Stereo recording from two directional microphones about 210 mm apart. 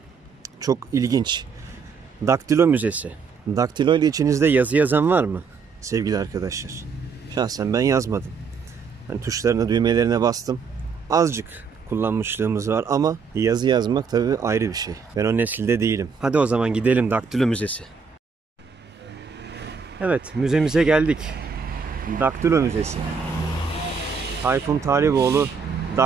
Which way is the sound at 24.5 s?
15° right (ahead or behind).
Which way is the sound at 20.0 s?
5° right (ahead or behind).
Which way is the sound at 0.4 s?
15° right (ahead or behind).